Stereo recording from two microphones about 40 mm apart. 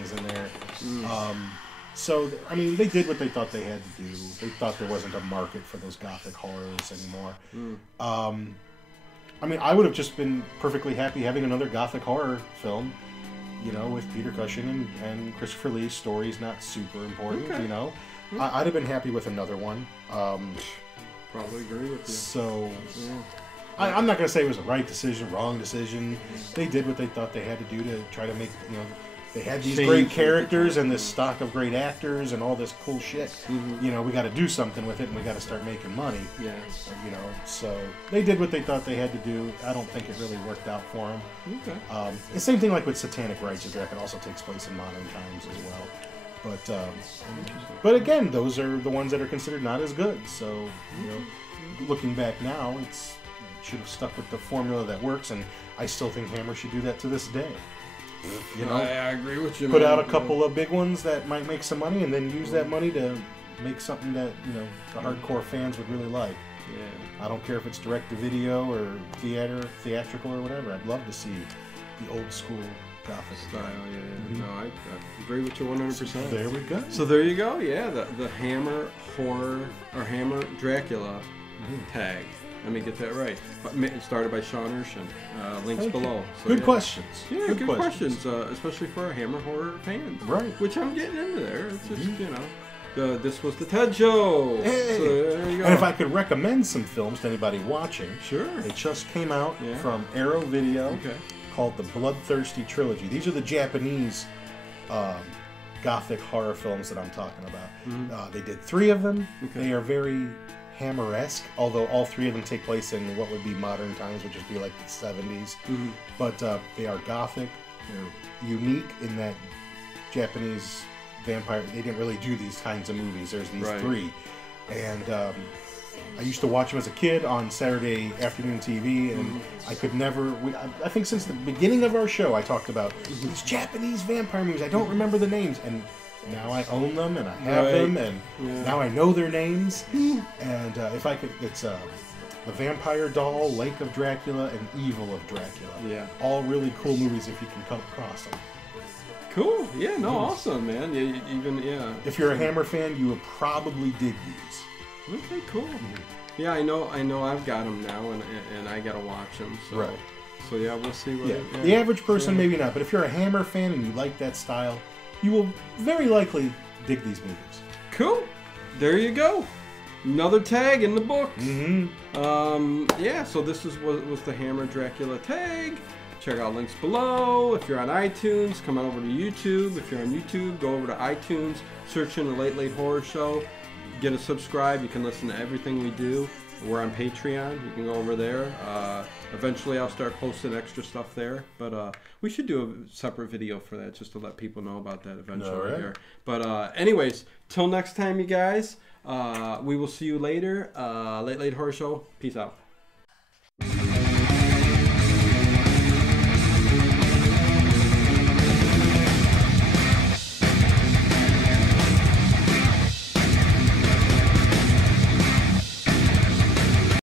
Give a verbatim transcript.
in there. Mm. Um, so, I mean, they did what they thought they had to do. They thought there wasn't a market for those gothic horrors anymore. Mm. Um, I mean, I would have just been perfectly happy having another gothic horror film, you know, with Peter Cushing and, and Christopher Lee. Story's not super important, okay. you know. Mm. I, I'd have been happy with another one. Um, Probably agree with you. So... Yeah. I, I'm not going to say it was a right decision, wrong decision. They did what they thought they had to do to try to make, you know, they had these great characters and this stock of great actors and all this cool shit. Mm-hmm. You know, we got to do something with it and we got to start making money. Yeah. You know, so they did what they thought they had to do. I don't think it really worked out for them. Okay. Um, the same thing like with Satanic Righteous. That also takes place in modern times as well. But, um, but again, those are the ones that are considered not as good. So, you know, looking back now, it's... should have stuck with the formula that works, and I still think Hammer should do that to this day. You know, I, I agree with you. Put man. out a couple yeah. of big ones that might make some money, and then use that money to make something that you know the hardcore fans would really like. Yeah. I don't care if it's direct to video or theater, theatrical or whatever. I'd love to see the old school Gothic style. Yeah, yeah. Mm-hmm. No, I, I agree with you one hundred percent. So there we go. So there you go. Yeah, the the Hammer horror or Hammer Dracula mm-hmm. tag. Let me get that right. It started by Sean Urshan. Uh, links Thank below. So, good yeah. questions. Yeah, good, good questions, questions uh, especially for our Hammer horror fans. Right. Which I'm getting into there. It's just, mm-hmm. you know, the, this was the Ted Show. Hey. So there you go. And if I could recommend some films to anybody watching. Sure. They just came out yeah. from Arrow Video okay. called the Bloodthirsty Trilogy. These are the Japanese um, Gothic horror films that I'm talking about. Mm-hmm. uh, they did three of them. Okay. They are very... Hammer-esque, although all three of them take place in what would be modern times, which would be like the seventies. Mm-hmm. But uh, they are Gothic. They're unique in that Japanese vampire, they didn't really do these kinds of movies. There's these right. three. And um, I used to watch them as a kid on Saturday afternoon T V, and mm-hmm. I could never, we, I, I think since the beginning of our show, I talked about mm-hmm. these Japanese vampire movies. I don't remember the names. And now I own them, and I have right. them, and yeah. now I know their names. And uh, if I could, it's uh, The Vampire Doll, Lake of Dracula, and Evil of Dracula. Yeah. All really cool movies if you can come across them. Cool. Yeah, no, mm. awesome, man. Yeah, even, yeah. If you're a Hammer fan, you would probably dig these. Okay, cool. Mm-hmm. Yeah, I know I know I've got them now, and, and I got to watch them. So. Right. So, yeah, we'll see what yeah. it, yeah. The average person, yeah. maybe not, but if you're a Hammer fan and you like that style, you will very likely dig these movies. Cool. There you go. Another tag in the books. Mm-hmm. Um, yeah, so this is what was the Hammer Dracula tag. Check out links below. If you're on iTunes, come on over to YouTube. If you're on YouTube, go over to iTunes, search in the Late Late Horror Show. Get a subscribe. You can listen to everything we do. We're on Patreon. You can go over there. Uh, eventually, I'll start posting extra stuff there. But uh, we should do a separate video for that just to let people know about that eventually. All right. Here. But uh, anyways, till next time, you guys. Uh, we will see you later. Uh, Late Late Horror Show. Peace out.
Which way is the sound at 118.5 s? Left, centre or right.
Centre.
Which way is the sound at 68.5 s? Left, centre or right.
Centre.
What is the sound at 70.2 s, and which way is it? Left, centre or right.
Speech, centre.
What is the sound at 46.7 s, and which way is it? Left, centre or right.
A man's voice, centre.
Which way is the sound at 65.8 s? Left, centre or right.
Centre.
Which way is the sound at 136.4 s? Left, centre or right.
Right.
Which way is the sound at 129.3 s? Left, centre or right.
Centre.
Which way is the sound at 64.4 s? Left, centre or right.
Right.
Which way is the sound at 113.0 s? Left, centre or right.
Right.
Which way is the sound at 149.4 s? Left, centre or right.
Centre.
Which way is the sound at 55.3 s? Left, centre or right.
Centre.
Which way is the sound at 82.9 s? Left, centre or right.
Centre.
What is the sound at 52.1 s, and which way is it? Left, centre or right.
A man's voice, centre.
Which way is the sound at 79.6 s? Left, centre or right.
Centre.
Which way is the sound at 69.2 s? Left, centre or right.
Centre.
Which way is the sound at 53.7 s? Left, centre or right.
Centre.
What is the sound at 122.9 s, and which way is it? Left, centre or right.
Speech, centre.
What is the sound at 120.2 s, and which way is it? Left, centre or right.
Speech, centre.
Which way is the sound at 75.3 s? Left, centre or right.
Centre.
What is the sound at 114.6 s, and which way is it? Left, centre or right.
Speech, centre.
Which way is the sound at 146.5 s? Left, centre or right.
Centre.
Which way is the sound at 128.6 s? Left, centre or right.
Centre.